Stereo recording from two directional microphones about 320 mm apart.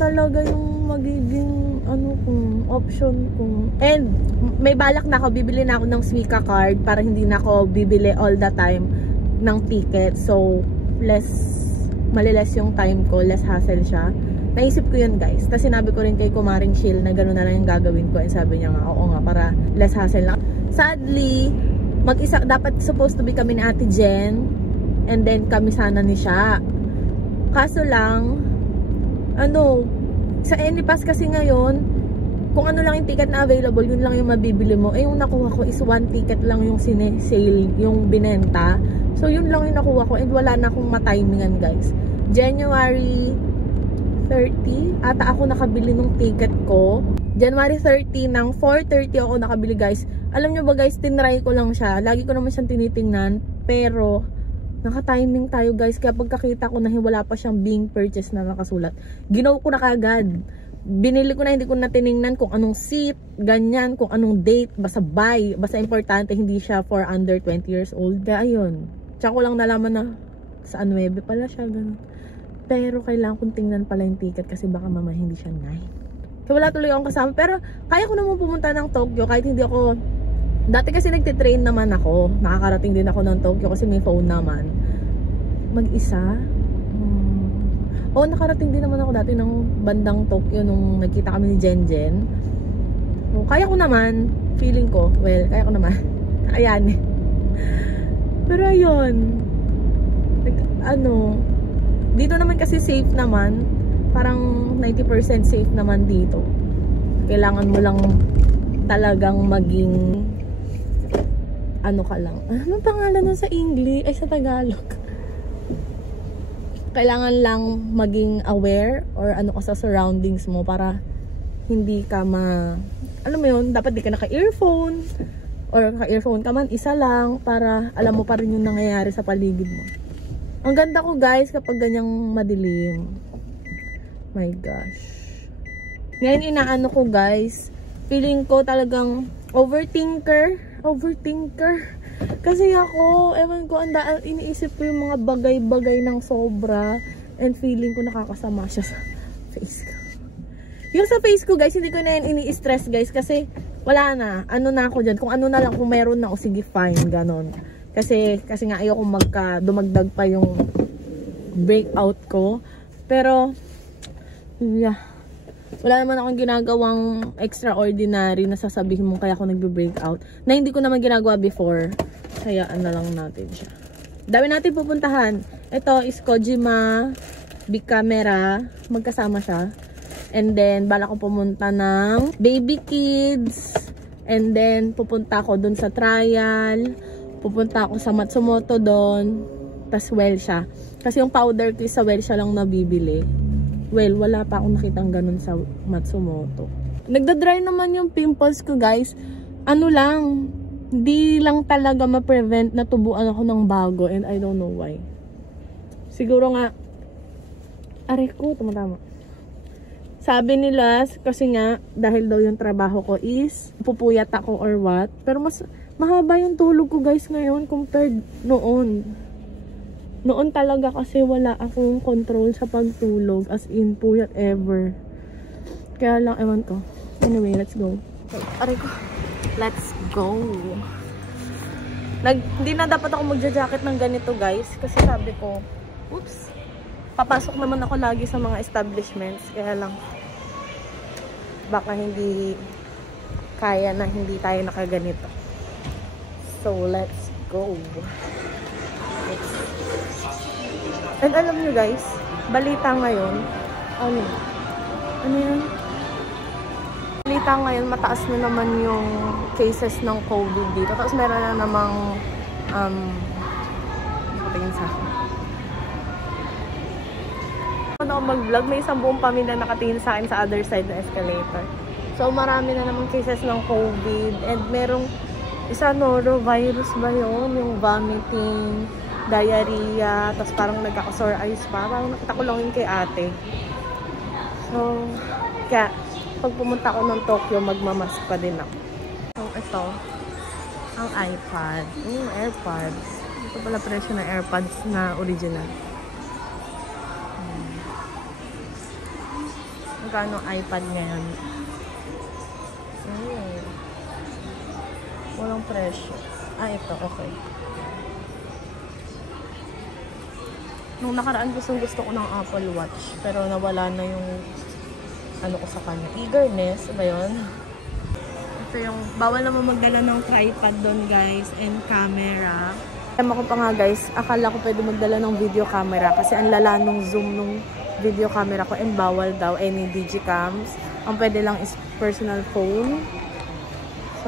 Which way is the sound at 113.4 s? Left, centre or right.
Left.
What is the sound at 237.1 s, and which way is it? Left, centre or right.
Speech, centre.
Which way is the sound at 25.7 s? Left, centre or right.
Centre.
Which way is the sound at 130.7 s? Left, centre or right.
Centre.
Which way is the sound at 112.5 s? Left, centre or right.
Centre.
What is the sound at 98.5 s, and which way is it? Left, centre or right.
A woman's voice, centre.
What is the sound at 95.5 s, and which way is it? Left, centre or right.
Vehicle, centre.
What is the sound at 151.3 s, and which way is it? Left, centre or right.
Speech, centre.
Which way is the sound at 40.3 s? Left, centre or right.
Centre.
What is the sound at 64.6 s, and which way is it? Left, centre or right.
A woman's voice, centre.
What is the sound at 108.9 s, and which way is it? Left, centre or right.
Speech, centre.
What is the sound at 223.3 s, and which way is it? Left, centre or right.
Speech, centre.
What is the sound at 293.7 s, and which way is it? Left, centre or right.
Speech, centre.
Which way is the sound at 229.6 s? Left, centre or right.
Centre.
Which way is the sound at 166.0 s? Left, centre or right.
Centre.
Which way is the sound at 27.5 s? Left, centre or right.
Centre.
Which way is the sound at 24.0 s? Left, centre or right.
Centre.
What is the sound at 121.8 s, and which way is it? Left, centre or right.
Speech, centre.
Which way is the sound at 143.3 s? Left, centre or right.
Left.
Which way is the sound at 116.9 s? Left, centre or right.
Left.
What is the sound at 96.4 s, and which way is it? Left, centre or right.
Speech, centre.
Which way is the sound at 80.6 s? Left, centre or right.
Centre.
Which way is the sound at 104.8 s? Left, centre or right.
Centre.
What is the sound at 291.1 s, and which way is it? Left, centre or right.
Speech, centre.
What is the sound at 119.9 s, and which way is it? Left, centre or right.
A woman's voice, left.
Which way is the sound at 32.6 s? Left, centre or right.
Centre.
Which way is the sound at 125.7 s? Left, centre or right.
Centre.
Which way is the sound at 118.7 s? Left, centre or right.
Centre.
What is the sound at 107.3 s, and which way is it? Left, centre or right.
A woman's voice, centre.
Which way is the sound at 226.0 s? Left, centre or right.
Centre.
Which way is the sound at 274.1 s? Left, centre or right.
Centre.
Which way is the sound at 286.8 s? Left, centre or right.
Centre.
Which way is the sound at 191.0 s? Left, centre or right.
Centre.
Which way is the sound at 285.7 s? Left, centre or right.
Centre.